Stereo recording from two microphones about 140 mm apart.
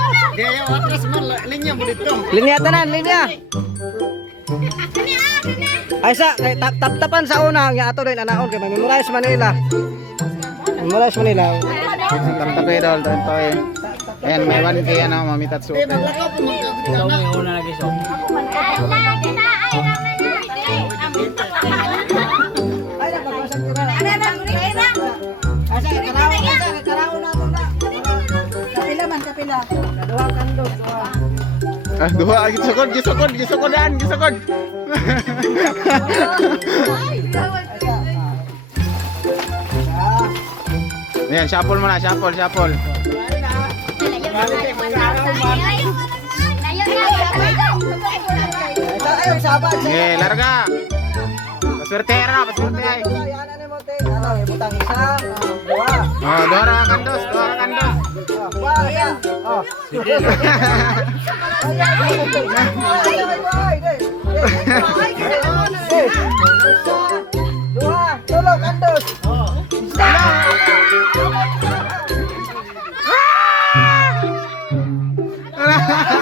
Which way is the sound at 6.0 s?
50° right (ahead or behind).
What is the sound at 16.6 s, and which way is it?
Speech, 90° right.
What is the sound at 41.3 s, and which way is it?
Speech, 25° left (ahead or behind).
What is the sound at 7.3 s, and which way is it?
Speech, 25° right (ahead or behind).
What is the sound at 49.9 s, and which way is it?
Speech, 25° left (ahead or behind).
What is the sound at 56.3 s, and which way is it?
Speech, 25° left (ahead or behind).